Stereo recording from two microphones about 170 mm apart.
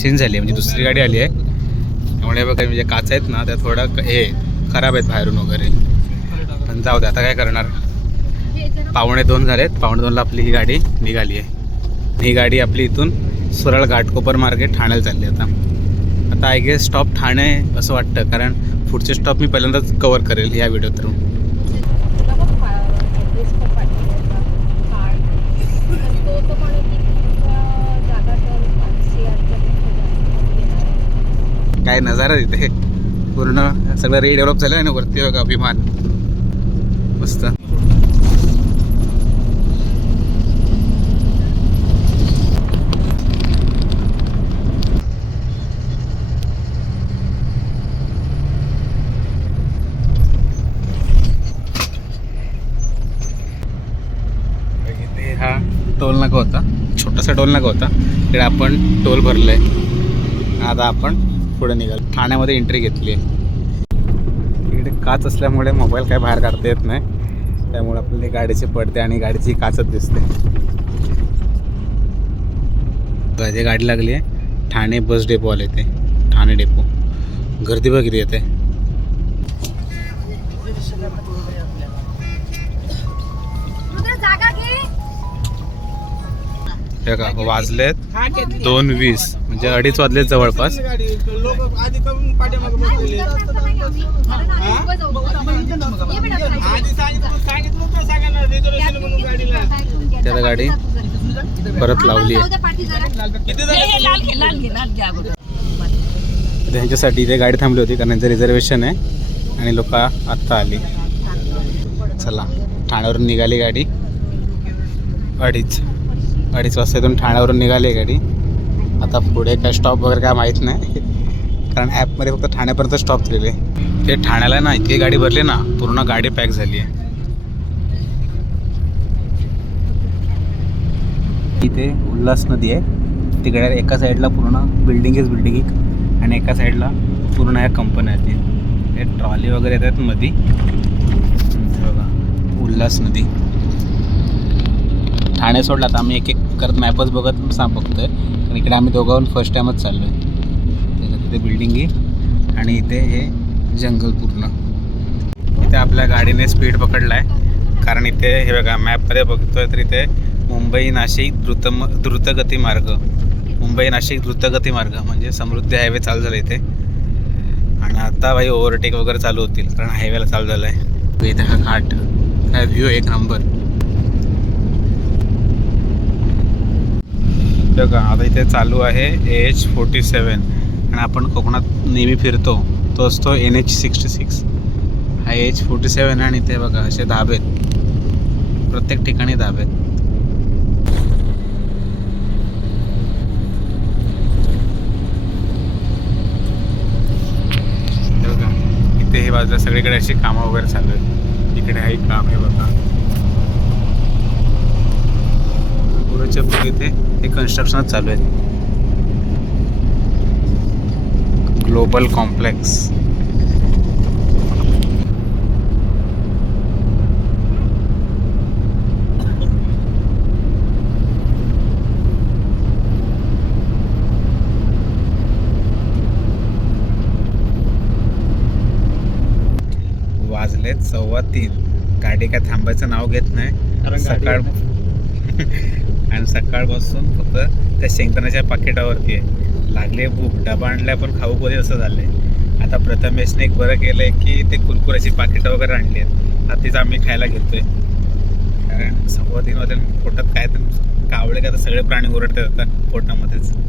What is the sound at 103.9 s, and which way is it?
Speech, 35° left (ahead or behind).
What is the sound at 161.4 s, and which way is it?
Speech, centre (ahead or behind).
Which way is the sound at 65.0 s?
5° left (ahead or behind).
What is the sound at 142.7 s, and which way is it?
Speech, 5° right (ahead or behind).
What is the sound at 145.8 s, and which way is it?
Speech, 20° right (ahead or behind).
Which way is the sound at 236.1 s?
10° right (ahead or behind).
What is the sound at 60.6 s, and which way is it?
Speech, 10° left (ahead or behind).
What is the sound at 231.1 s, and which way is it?
Speech, 5° right (ahead or behind).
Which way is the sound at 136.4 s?
Centre (ahead or behind).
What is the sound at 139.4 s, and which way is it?
Speech, centre (ahead or behind).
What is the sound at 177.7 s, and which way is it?
Speech, 5° left (ahead or behind).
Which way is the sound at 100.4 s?
5° right (ahead or behind).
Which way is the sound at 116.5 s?
25° left (ahead or behind).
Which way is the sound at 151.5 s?
75° right (ahead or behind).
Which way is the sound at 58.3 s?
Centre (ahead or behind).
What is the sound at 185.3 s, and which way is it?
Speech, 10° left (ahead or behind).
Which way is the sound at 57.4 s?
15° left (ahead or behind).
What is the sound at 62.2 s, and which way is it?
Speech, 30° left (ahead or behind).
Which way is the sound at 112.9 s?
25° left (ahead or behind).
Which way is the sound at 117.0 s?
15° left (ahead or behind).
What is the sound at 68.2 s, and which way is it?
Speech, 5° left (ahead or behind).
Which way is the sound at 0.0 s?
5° left (ahead or behind).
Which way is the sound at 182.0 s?
25° left (ahead or behind).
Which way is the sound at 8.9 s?
5° right (ahead or behind).